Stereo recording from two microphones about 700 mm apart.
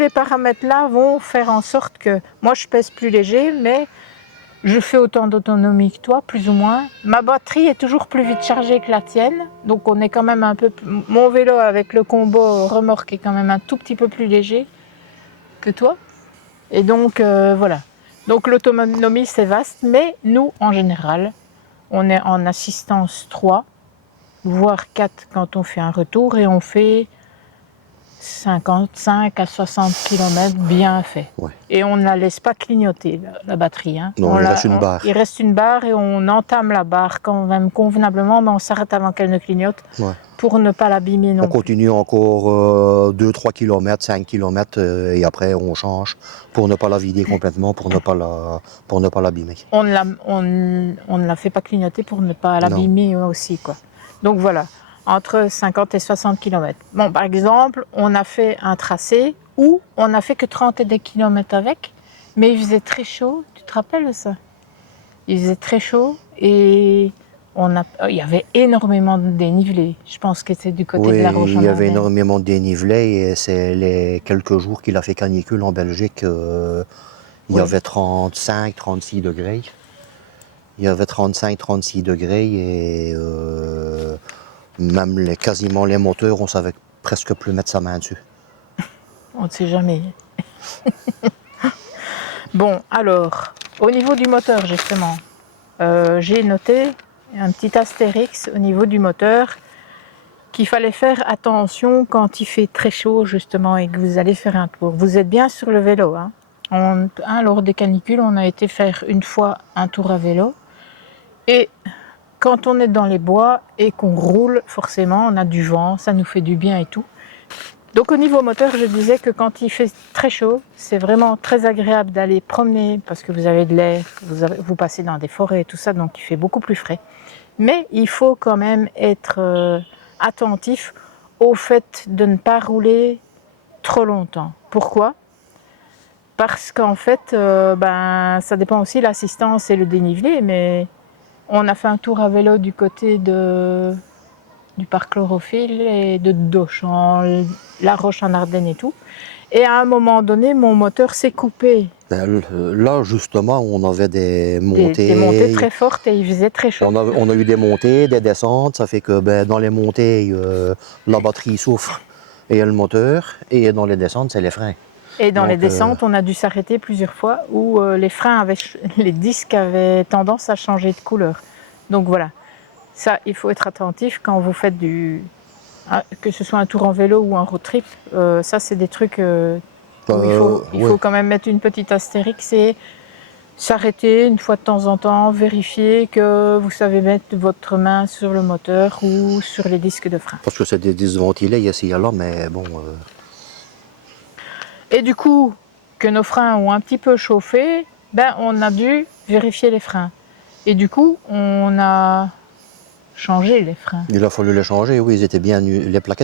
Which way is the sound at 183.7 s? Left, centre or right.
Left.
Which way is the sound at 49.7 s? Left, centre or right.
Left.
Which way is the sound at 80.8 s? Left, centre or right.
Right.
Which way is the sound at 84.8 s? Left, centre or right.
Right.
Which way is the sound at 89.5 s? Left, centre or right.
Left.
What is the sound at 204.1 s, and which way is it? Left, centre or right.
Speech, right.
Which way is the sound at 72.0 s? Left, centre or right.
Right.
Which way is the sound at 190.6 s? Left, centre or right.
Right.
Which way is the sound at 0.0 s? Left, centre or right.
Left.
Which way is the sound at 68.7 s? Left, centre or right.
Left.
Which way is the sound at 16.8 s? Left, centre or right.
Left.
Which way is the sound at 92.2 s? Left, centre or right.
Left.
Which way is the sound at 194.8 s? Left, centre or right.
Left.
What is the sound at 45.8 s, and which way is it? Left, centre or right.
Speech, right.